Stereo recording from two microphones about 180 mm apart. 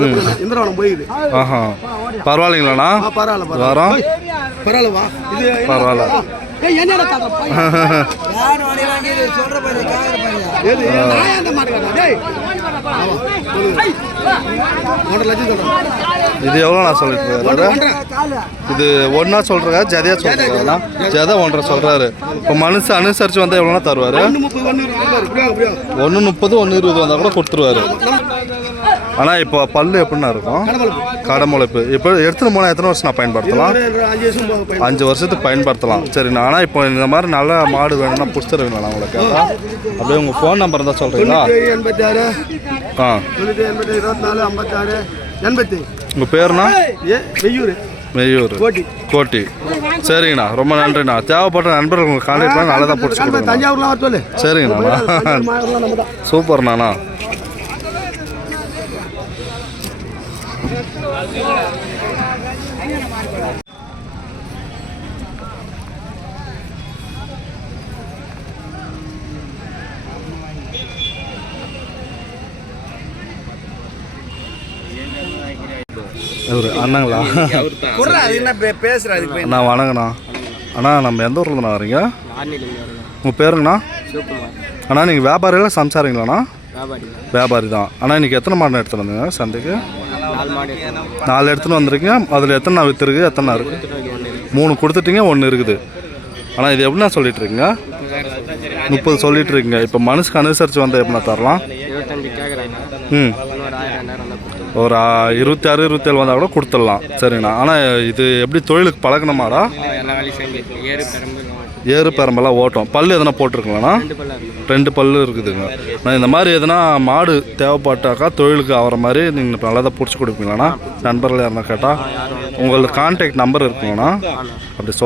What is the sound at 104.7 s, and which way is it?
Speech, 10° left (ahead or behind).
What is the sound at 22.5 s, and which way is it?
A man's voice, 15° left (ahead or behind).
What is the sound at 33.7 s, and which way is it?
A man's voice, 50° left (ahead or behind).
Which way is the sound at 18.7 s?
20° left (ahead or behind).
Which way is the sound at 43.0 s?
5° left (ahead or behind).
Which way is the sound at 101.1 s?
10° left (ahead or behind).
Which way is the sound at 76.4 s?
5° left (ahead or behind).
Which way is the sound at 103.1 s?
15° left (ahead or behind).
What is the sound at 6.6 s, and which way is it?
A man's voice, 35° left (ahead or behind).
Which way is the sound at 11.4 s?
40° left (ahead or behind).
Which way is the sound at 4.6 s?
65° left (ahead or behind).